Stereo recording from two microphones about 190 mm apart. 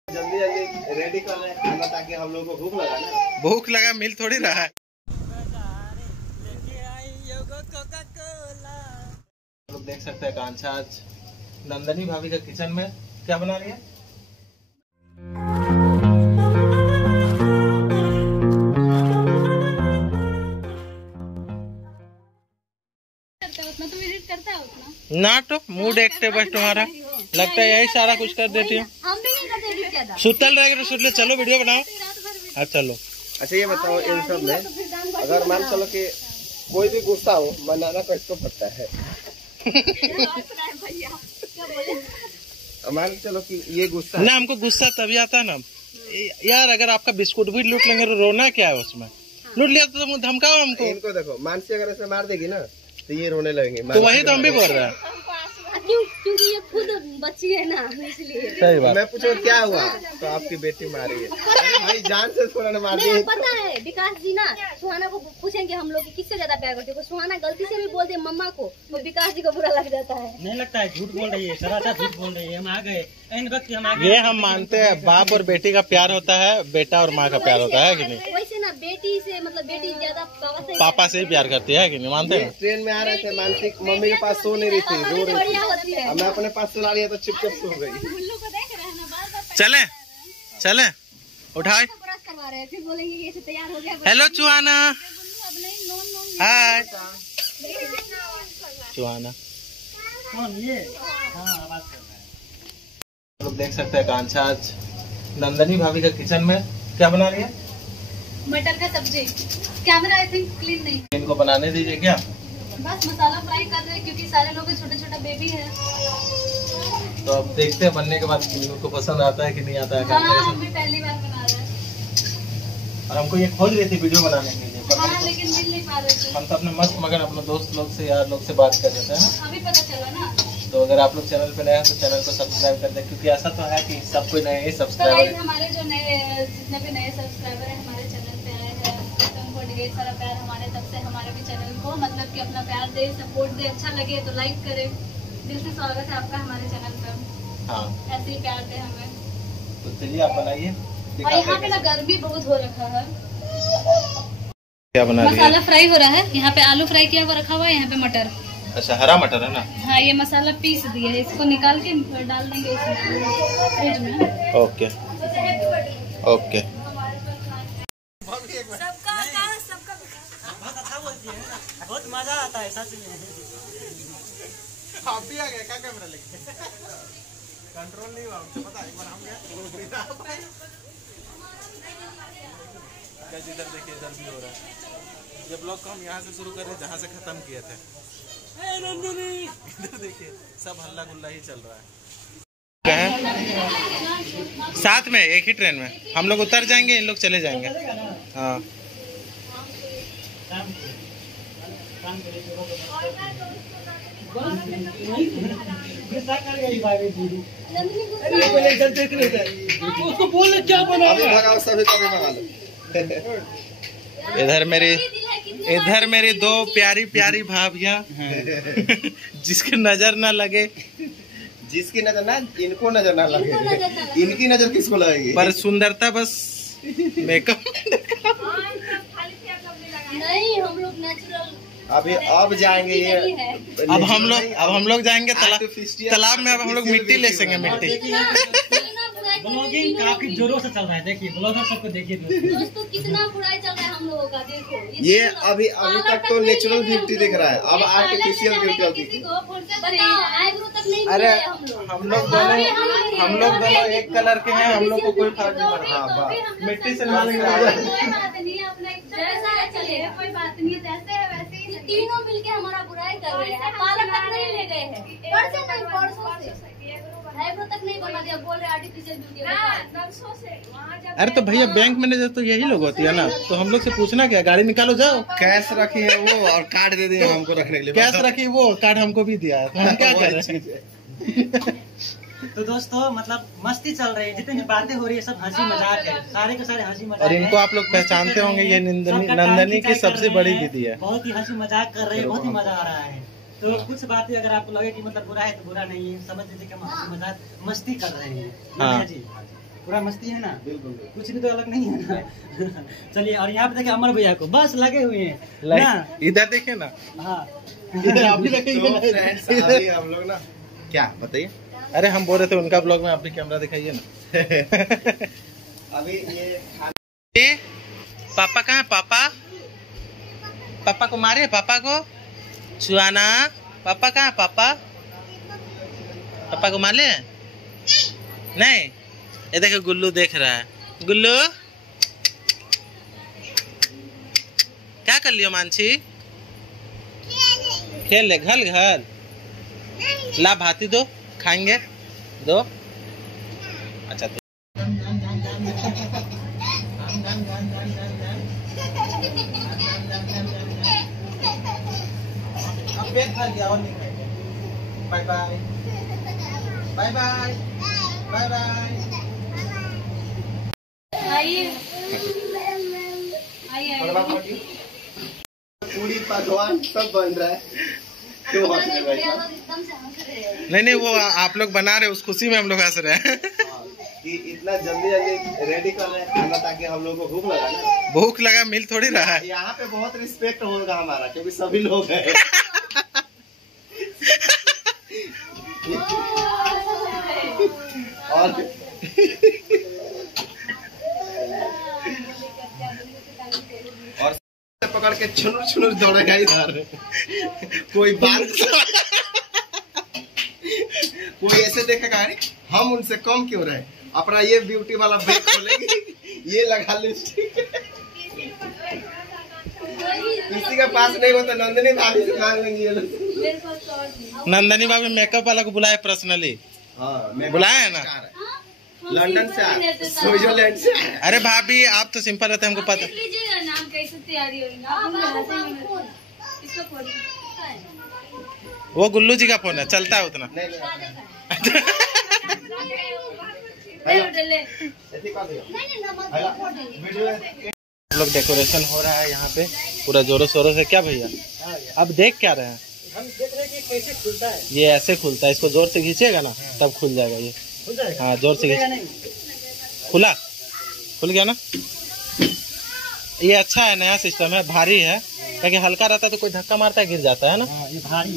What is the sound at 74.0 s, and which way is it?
Speech, 45° right (ahead or behind).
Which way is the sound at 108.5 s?
10° right (ahead or behind).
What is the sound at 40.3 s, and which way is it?
Speech, 30° right (ahead or behind).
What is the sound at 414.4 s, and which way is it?
A man's voice, 35° right (ahead or behind).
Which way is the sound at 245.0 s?
45° left (ahead or behind).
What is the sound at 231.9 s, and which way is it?
A man's voice, 35° left (ahead or behind).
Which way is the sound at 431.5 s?
10° right (ahead or behind).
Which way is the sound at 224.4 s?
45° left (ahead or behind).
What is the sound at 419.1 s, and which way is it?
A man's voice, 70° right (ahead or behind).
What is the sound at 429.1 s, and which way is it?
A man's voice, 15° right (ahead or behind).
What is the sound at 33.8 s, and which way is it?
Speech, 30° right (ahead or behind).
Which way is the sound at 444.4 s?
40° right (ahead or behind).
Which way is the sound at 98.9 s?
35° right (ahead or behind).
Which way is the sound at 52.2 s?
25° right (ahead or behind).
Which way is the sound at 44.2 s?
40° right (ahead or behind).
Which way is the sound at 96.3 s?
10° right (ahead or behind).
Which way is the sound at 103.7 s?
5° left (ahead or behind).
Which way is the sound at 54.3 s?
45° right (ahead or behind).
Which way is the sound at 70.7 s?
10° right (ahead or behind).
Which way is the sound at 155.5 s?
55° right (ahead or behind).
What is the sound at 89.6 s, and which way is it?
Speech, 10° right (ahead or behind).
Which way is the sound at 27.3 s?
25° right (ahead or behind).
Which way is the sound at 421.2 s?
10° right (ahead or behind).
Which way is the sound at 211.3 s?
50° left (ahead or behind).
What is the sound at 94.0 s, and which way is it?
A man's voice, 30° right (ahead or behind).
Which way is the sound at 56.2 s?
25° right (ahead or behind).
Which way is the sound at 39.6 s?
55° right (ahead or behind).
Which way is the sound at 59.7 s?
25° right (ahead or behind).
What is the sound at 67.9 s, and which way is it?
Speech, 20° right (ahead or behind).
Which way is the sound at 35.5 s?
30° right (ahead or behind).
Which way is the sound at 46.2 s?
40° right (ahead or behind).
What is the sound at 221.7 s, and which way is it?
Speech, 35° left (ahead or behind).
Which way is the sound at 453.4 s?
35° right (ahead or behind).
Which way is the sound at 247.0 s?
45° left (ahead or behind).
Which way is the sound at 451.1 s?
30° right (ahead or behind).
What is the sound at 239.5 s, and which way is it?
A man's voice, 45° right (ahead or behind).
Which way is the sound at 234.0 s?
Centre (ahead or behind).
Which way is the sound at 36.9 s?
25° right (ahead or behind).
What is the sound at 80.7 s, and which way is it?
Speech, 45° right (ahead or behind).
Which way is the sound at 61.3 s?
40° right (ahead or behind).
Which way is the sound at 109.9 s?
15° right (ahead or behind).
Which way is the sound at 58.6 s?
55° right (ahead or behind).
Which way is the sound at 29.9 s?
40° right (ahead or behind).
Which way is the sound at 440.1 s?
35° right (ahead or behind).